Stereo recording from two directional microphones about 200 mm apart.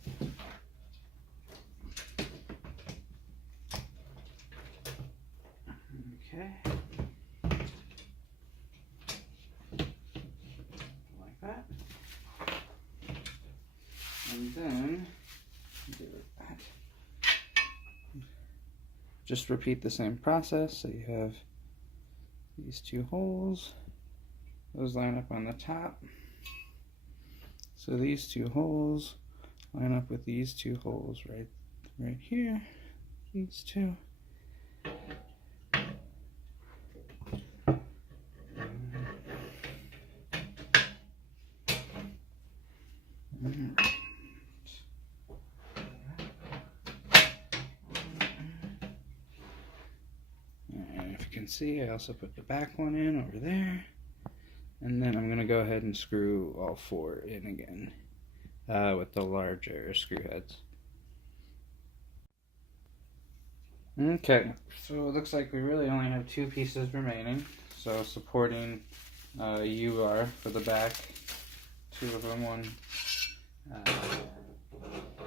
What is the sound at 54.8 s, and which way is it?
Speech, 35° left (ahead or behind).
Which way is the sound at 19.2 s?
30° left (ahead or behind).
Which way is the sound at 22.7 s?
30° left (ahead or behind).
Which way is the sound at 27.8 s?
30° left (ahead or behind).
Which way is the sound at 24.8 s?
35° left (ahead or behind).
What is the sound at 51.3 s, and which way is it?
Speech, 35° left (ahead or behind).